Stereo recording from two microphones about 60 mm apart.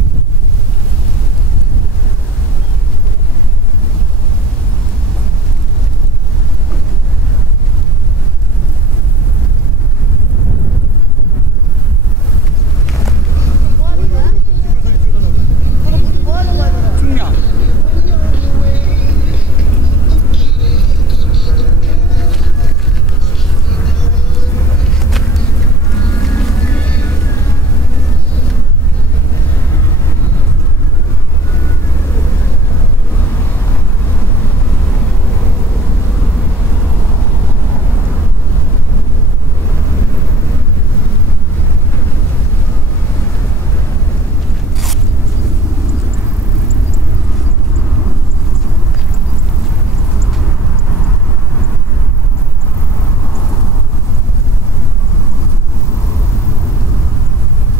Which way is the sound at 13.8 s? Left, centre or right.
Right.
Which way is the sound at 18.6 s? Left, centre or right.
Right.